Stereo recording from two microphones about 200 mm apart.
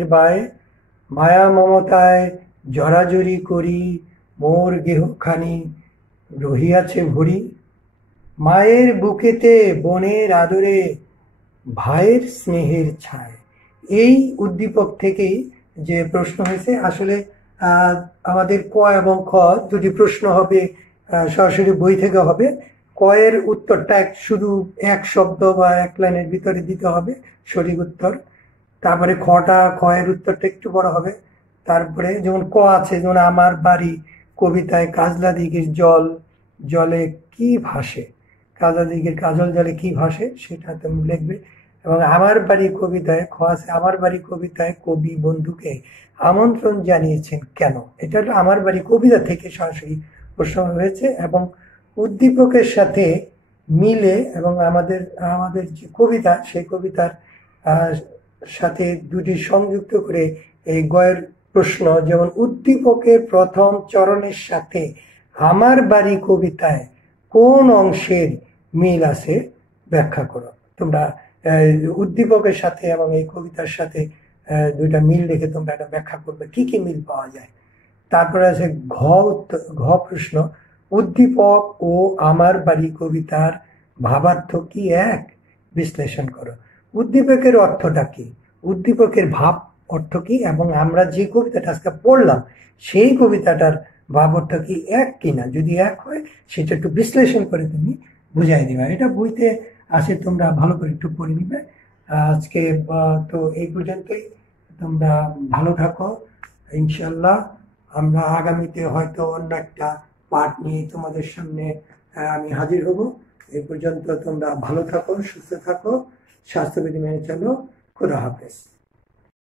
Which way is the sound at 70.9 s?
25° left (ahead or behind).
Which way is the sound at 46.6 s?
25° left (ahead or behind).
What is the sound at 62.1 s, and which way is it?
Speech, 25° left (ahead or behind).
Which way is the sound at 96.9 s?
30° left (ahead or behind).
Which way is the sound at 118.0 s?
10° left (ahead or behind).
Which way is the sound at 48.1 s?
30° left (ahead or behind).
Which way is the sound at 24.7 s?
25° left (ahead or behind).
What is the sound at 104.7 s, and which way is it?
A man's voice, 25° left (ahead or behind).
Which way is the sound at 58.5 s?
25° left (ahead or behind).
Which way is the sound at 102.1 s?
25° left (ahead or behind).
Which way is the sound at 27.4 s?
25° left (ahead or behind).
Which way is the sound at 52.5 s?
25° left (ahead or behind).